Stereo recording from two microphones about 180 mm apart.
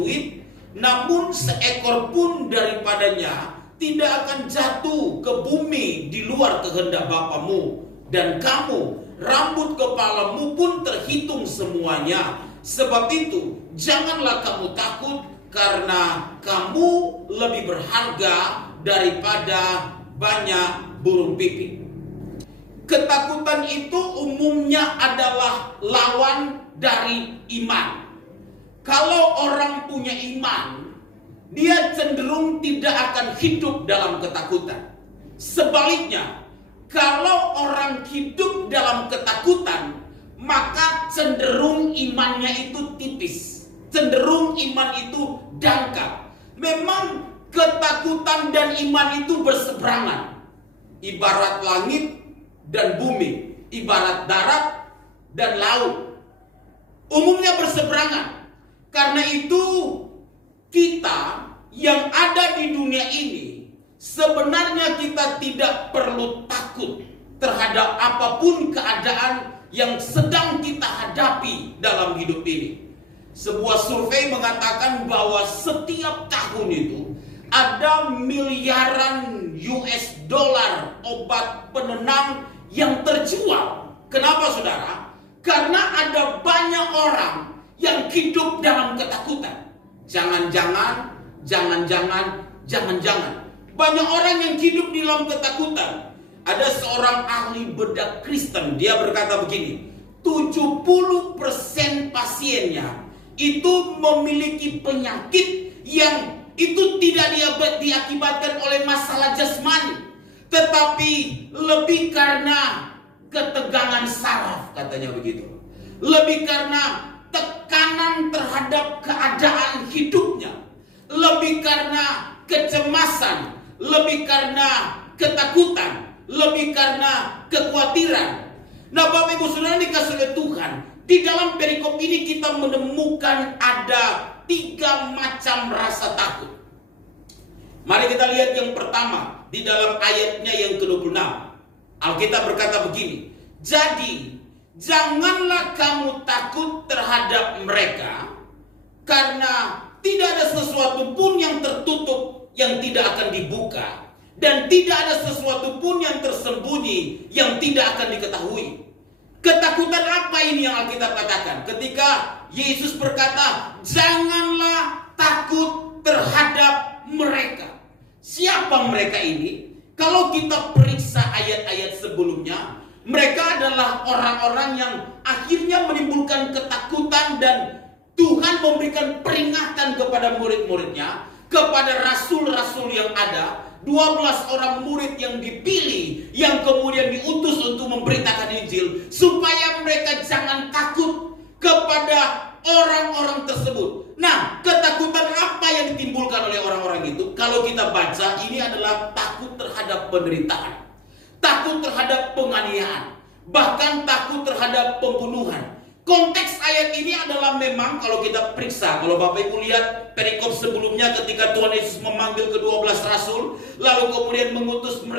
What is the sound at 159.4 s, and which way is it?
Speech, 55° right (ahead or behind).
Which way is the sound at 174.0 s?
55° right (ahead or behind).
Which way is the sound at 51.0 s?
55° right (ahead or behind).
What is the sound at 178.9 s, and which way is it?
Speech, 55° right (ahead or behind).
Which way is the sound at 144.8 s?
55° right (ahead or behind).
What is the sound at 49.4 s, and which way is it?
Speech, 55° right (ahead or behind).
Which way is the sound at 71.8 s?
55° right (ahead or behind).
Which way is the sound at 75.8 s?
55° right (ahead or behind).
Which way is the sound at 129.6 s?
55° right (ahead or behind).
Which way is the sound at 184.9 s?
55° right (ahead or behind).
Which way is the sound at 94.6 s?
55° right (ahead or behind).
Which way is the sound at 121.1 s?
55° right (ahead or behind).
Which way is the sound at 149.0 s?
55° right (ahead or behind).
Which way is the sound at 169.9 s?
55° right (ahead or behind).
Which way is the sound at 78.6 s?
55° right (ahead or behind).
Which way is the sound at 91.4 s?
55° right (ahead or behind).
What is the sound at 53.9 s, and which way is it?
Speech, 55° right (ahead or behind).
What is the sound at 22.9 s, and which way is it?
A man's voice, 55° right (ahead or behind).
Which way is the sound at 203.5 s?
55° right (ahead or behind).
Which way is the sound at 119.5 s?
55° right (ahead or behind).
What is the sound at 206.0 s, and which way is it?
Speech, 55° right (ahead or behind).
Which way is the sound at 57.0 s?
55° right (ahead or behind).